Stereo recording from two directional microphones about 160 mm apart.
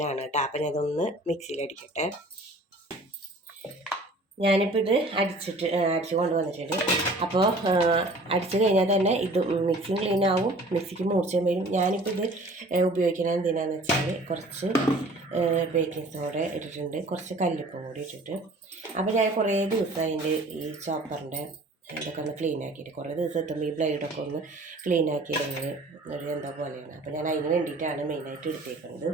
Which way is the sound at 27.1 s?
55° right (ahead or behind).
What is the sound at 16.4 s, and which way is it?
Speech, 50° right (ahead or behind).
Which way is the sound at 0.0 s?
45° left (ahead or behind).